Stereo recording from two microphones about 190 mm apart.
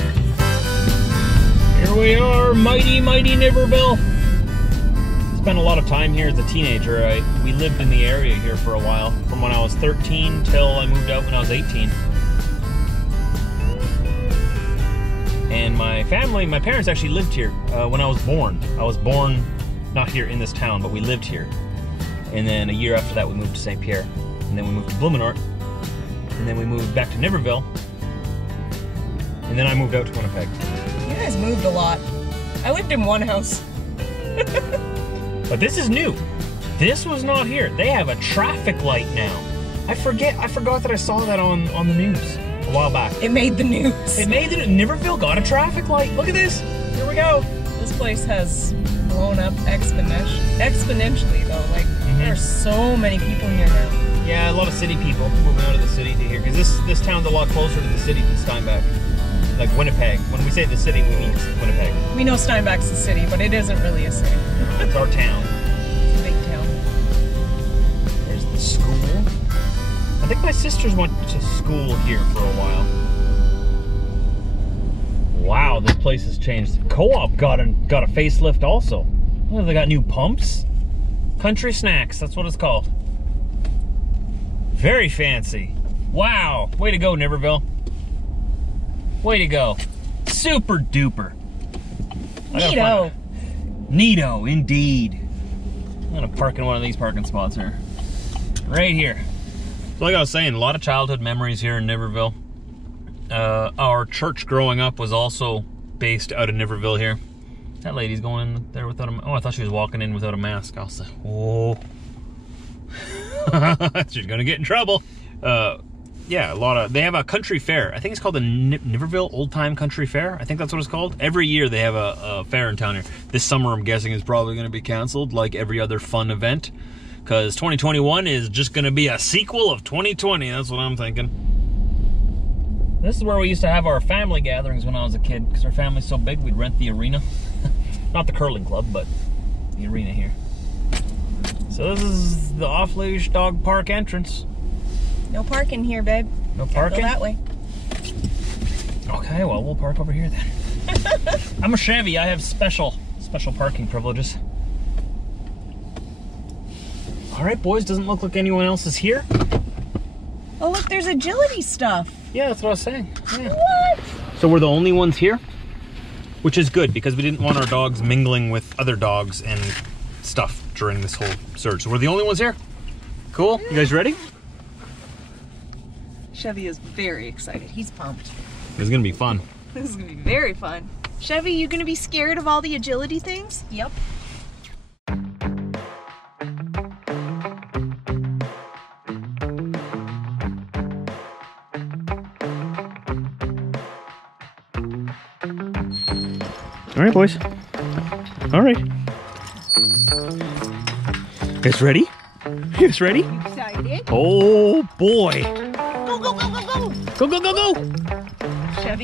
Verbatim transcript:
Here we are, mighty, mighty Niverville. Spent a lot of time here as a teenager. I, we lived in the area here for a while, from when I was thirteen till I moved out when I was eighteen. And my family, my parents actually lived here uh, when I was born. I was born not here in this town, but we lived here. And then a year after that, we moved to Saint Pierre. And then we moved to Blumenort. And then we moved back to Niverville. And then I moved out to Winnipeg. You guys moved a lot. I lived in one house. But this is new. This was not here. They have a traffic light now. I forget. I forgot that I saw that on, on the news a while back. It made the news. It made the Niverville got a traffic light. Look at this. Here we go. This place has blown up exponentially, exponentially though. Like, mm-hmm. There are so many people here now. Yeah, a lot of city people moving out of the city to here. Because this, this town's a lot closer to the city than Steinbach. Like Winnipeg. When we say the city, we mean Winnipeg. We know Steinbach's a city, but it isn't really a city. No, it's our town. It's a big town. There's the school. I think my sisters went to school here for a while. Wow, this place has changed. Co-op got a, got a facelift also. Oh, they got new pumps. Country Snacks, that's what it's called. Very fancy. Wow, way to go, Niverville. Way to go. Super duper. Neato. Neato, indeed. I'm gonna park in one of these parking spots here. Right here. So like I was saying, a lot of childhood memories here in Niverville. Uh, our church growing up was also based out of Niverville here. That lady's going in there without a mask. Oh, I thought she was walking in without a mask. I was like, whoa. She's gonna get in trouble. Uh, Yeah, a lot of, they have a country fair. I think it's called the Niverville Old Time Country Fair. I think that's what it's called. Every year they have a, a fair in town here. This summer I'm guessing is probably going to be canceled like every other fun event. Because twenty twenty-one is just going to be a sequel of twenty twenty. That's what I'm thinking. This is where we used to have our family gatherings when I was a kid. Because our family's so big, we'd rent the arena. Not the curling club, but the arena here. So this is the off-leash dog park entrance. No parking here, babe. No parking? Go that way. Okay, well, we'll park over here then. I'm a Chevy. I have special, special parking privileges. All right, boys. Doesn't look like anyone else is here. Oh, look, there's agility stuff. Yeah, that's what I was saying. Yeah. What? So we're the only ones here, which is good because we didn't want our dogs mingling with other dogs and stuff during this whole surge. So we're the only ones here. Cool. You guys ready? Chevy is very excited. He's pumped. It's gonna be fun. This is gonna be very fun. Chevy, you gonna be scared of all the agility things? Yep. All right, boys. All right. You guys ready? You guys ready? Excited. Oh boy. Go, go, go, go, go! Go, go, go, go!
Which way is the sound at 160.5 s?
Centre (ahead or behind).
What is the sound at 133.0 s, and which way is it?
Speech, centre (ahead or behind).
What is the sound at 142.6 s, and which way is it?
Speech, centre (ahead or behind).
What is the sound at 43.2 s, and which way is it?
Speech, centre (ahead or behind).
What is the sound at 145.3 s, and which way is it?
Speech, centre (ahead or behind).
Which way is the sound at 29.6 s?
Centre (ahead or behind).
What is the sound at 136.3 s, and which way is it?
Speech, centre (ahead or behind).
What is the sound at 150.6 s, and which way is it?
Speech, centre (ahead or behind).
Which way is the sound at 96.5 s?
Centre (ahead or behind).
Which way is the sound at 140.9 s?
5° left (ahead or behind).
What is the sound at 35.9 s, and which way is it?
Speech, centre (ahead or behind).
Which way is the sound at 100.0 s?
Centre (ahead or behind).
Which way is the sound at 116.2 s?
Centre (ahead or behind).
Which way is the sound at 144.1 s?
50° left (ahead or behind).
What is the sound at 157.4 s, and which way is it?
Speech, centre (ahead or behind).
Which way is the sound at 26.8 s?
Centre (ahead or behind).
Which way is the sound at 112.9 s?
Centre (ahead or behind).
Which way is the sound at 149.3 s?
Centre (ahead or behind).